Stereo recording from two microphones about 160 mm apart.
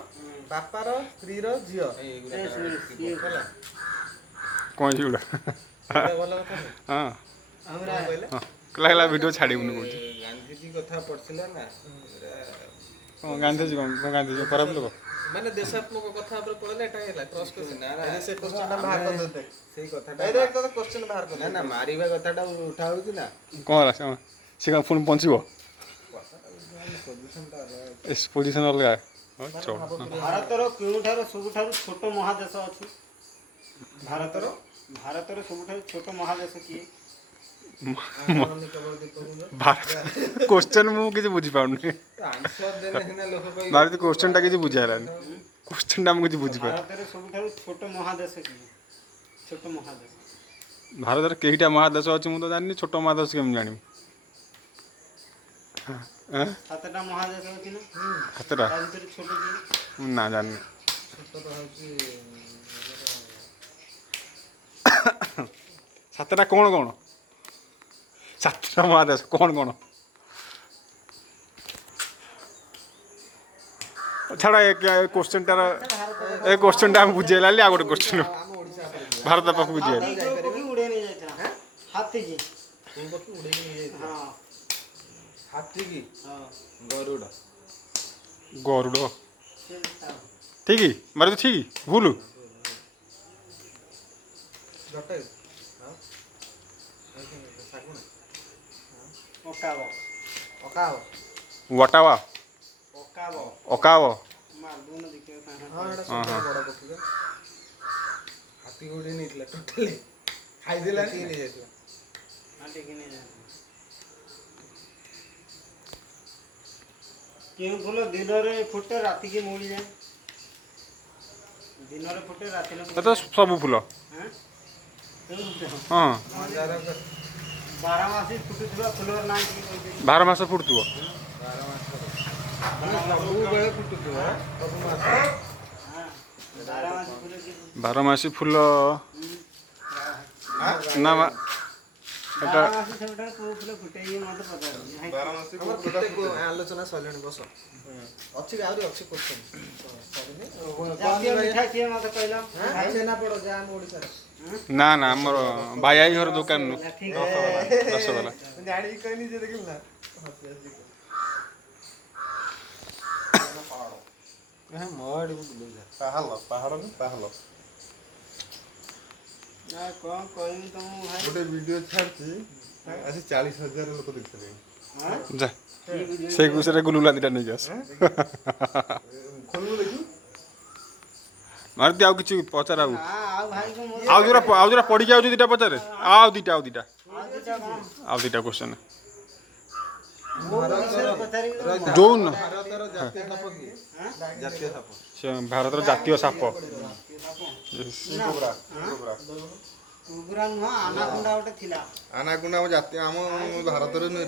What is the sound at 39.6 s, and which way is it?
Speech, 15° left (ahead or behind).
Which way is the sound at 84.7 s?
50° left (ahead or behind).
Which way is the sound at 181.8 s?
10° left (ahead or behind).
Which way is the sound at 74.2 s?
10° left (ahead or behind).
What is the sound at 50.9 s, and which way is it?
A man's voice, 35° left (ahead or behind).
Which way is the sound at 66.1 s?
40° left (ahead or behind).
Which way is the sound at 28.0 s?
35° left (ahead or behind).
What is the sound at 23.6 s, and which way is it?
Speech, 20° left (ahead or behind).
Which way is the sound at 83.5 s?
55° left (ahead or behind).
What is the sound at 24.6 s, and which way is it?
Speech, 35° left (ahead or behind).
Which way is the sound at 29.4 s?
Centre (ahead or behind).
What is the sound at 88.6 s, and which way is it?
Speech, 5° left (ahead or behind).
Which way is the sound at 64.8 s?
25° left (ahead or behind).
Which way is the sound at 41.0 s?
10° left (ahead or behind).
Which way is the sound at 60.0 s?
15° left (ahead or behind).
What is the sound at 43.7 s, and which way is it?
Speech, 20° left (ahead or behind).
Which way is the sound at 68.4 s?
45° left (ahead or behind).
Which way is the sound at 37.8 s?
10° left (ahead or behind).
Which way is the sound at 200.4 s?
90° right.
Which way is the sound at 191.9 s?
25° left (ahead or behind).